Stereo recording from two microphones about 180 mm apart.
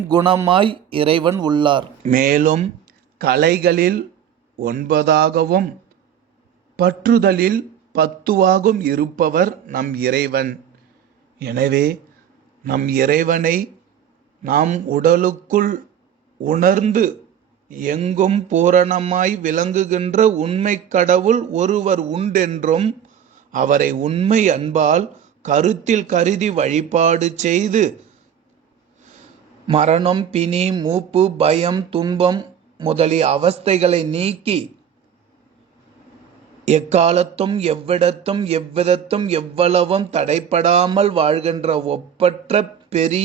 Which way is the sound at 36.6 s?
35° right (ahead or behind).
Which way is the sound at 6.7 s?
60° right (ahead or behind).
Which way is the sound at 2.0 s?
50° right (ahead or behind).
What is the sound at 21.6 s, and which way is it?
A man's voice, 40° right (ahead or behind).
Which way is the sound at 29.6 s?
35° right (ahead or behind).